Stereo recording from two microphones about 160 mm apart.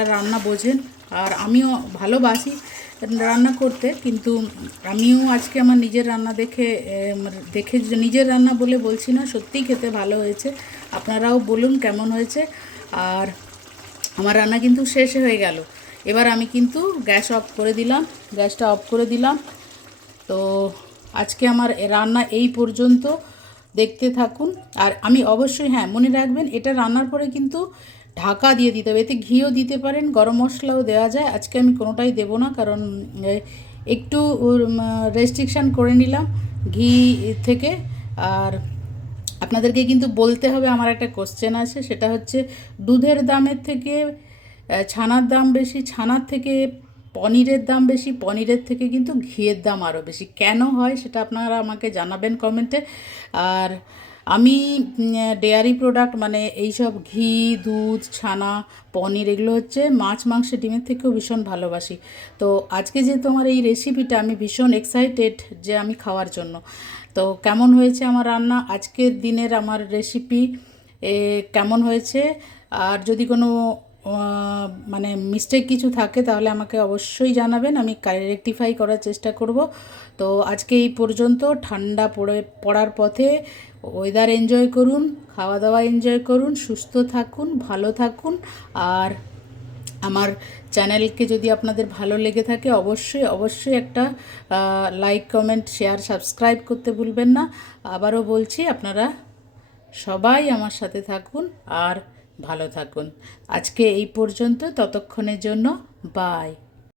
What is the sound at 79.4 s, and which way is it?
Speech, 25° left (ahead or behind).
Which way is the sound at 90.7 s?
35° left (ahead or behind).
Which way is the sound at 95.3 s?
25° left (ahead or behind).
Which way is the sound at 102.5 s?
30° left (ahead or behind).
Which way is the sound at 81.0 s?
25° left (ahead or behind).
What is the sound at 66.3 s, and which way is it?
Speech, 25° left (ahead or behind).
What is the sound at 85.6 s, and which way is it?
Speech, 30° left (ahead or behind).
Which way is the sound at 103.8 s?
35° left (ahead or behind).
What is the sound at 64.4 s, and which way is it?
Speech, 30° left (ahead or behind).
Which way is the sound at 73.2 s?
15° left (ahead or behind).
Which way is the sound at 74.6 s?
30° left (ahead or behind).